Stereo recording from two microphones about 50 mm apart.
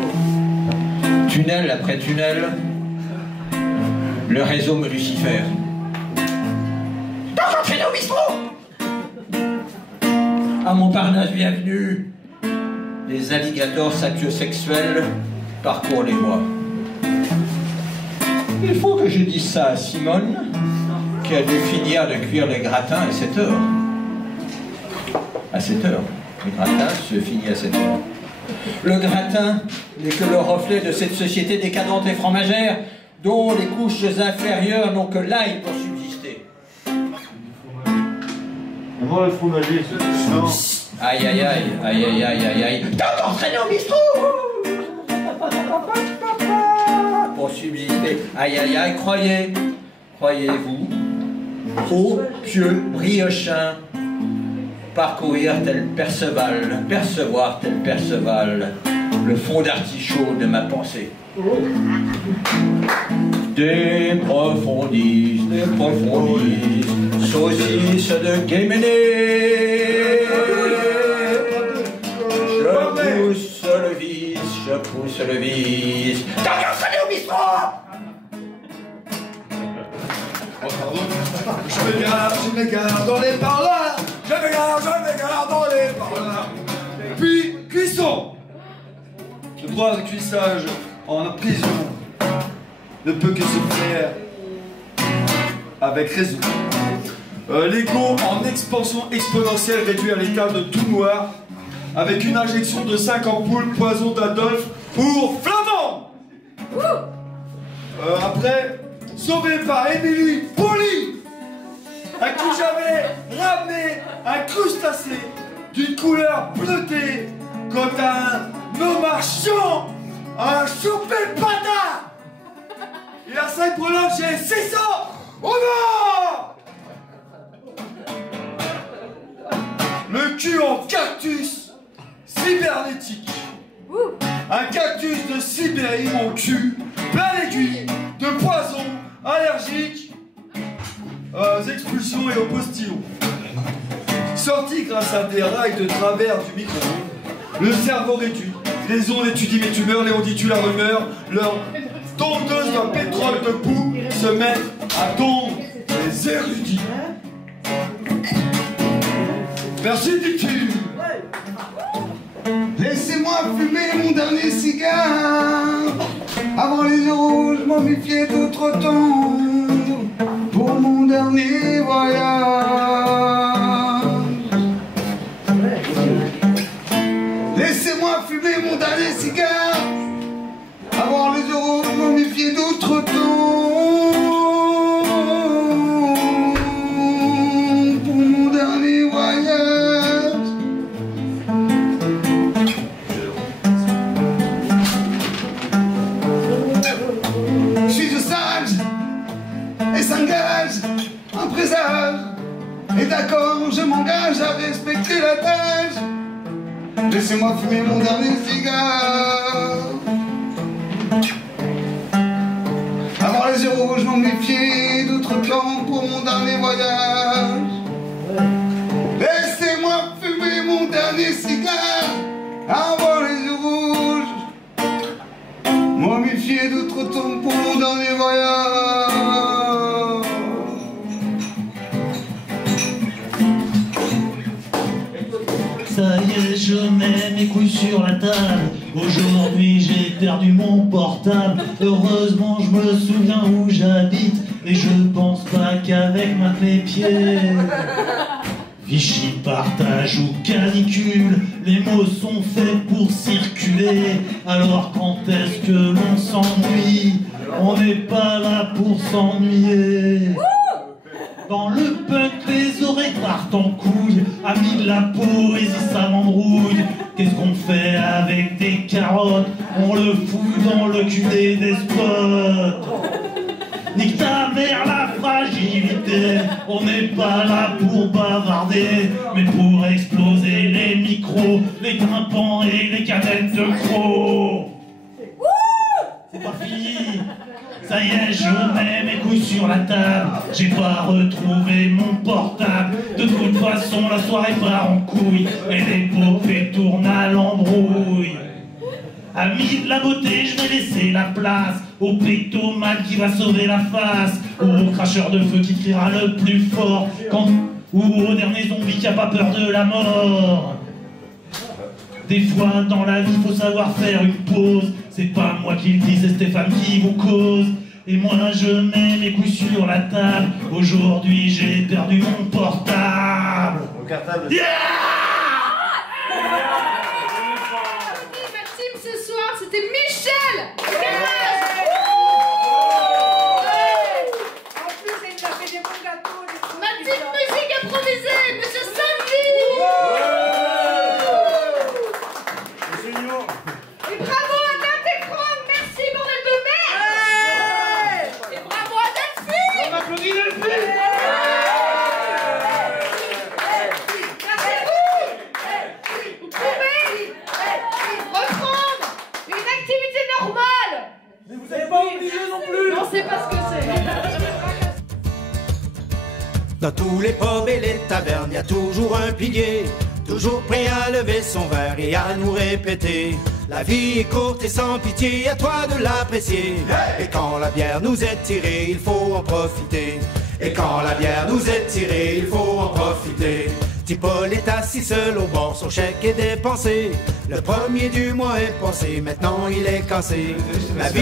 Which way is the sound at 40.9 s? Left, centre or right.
Centre.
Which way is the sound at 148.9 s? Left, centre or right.
Centre.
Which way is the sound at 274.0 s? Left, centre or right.
Centre.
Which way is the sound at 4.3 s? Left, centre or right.
Centre.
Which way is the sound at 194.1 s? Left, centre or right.
Centre.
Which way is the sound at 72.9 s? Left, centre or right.
Centre.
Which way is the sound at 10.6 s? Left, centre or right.
Centre.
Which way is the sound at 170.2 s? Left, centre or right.
Centre.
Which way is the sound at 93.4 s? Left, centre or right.
Centre.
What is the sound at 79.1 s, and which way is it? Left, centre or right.
Music, centre.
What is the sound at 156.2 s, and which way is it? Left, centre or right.
Music, centre.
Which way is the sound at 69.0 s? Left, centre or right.
Centre.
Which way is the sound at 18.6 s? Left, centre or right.
Centre.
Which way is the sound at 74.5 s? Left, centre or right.
Centre.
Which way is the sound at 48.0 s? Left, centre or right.
Centre.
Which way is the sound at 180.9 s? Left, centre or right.
Centre.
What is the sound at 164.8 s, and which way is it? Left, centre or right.
Female singing, centre.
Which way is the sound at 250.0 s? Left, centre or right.
Centre.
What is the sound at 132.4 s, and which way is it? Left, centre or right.
Music, centre.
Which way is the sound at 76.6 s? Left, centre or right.
Centre.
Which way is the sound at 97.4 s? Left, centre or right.
Centre.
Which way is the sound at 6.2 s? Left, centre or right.
Centre.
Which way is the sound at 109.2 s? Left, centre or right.
Centre.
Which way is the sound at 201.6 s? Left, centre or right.
Centre.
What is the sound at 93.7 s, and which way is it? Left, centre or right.
Speech, centre.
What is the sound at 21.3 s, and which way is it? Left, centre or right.
Speech, centre.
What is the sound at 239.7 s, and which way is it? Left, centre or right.
Speech, centre.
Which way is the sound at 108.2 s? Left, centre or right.
Centre.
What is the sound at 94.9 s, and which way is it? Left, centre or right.
Music, centre.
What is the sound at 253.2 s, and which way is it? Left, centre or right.
Speech, centre.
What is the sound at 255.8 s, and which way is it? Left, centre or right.
Music, centre.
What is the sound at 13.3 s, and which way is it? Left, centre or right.
A man's voice, centre.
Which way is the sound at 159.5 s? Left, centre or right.
Centre.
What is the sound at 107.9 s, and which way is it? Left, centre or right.
Music, centre.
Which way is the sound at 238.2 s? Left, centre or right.
Centre.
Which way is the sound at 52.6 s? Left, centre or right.
Centre.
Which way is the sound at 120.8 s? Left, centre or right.
Centre.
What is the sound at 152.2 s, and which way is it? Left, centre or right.
Music, centre.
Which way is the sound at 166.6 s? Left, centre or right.
Centre.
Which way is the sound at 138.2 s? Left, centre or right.
Centre.